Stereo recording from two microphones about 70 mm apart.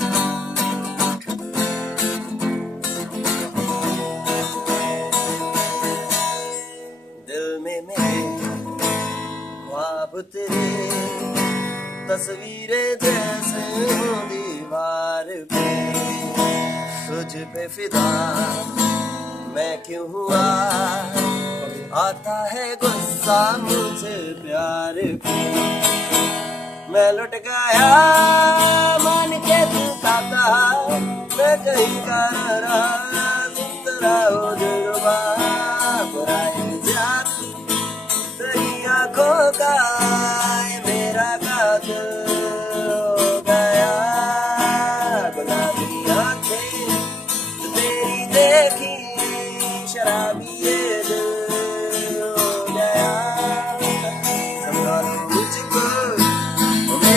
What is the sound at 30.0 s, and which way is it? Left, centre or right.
Music, left.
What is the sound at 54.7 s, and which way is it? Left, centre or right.
Music, left.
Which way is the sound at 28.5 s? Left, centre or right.
Left.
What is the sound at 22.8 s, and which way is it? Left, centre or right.
Music, centre.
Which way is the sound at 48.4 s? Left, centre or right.
Left.